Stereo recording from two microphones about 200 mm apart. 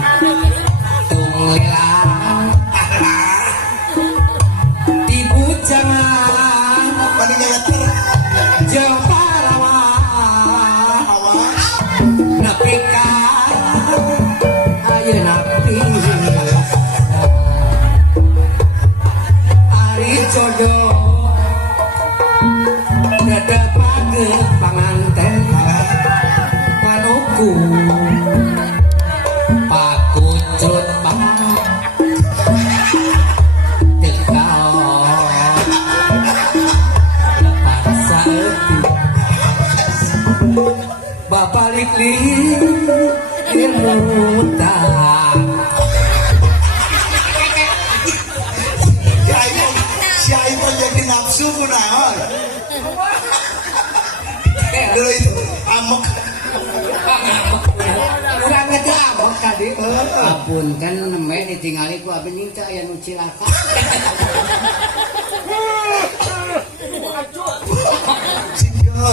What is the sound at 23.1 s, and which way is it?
Music, 40° left (ahead or behind).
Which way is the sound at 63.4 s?
40° left (ahead or behind).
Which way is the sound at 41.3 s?
40° left (ahead or behind).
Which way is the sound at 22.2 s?
40° left (ahead or behind).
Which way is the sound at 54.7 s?
40° left (ahead or behind).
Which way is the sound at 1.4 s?
40° left (ahead or behind).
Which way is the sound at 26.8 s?
40° left (ahead or behind).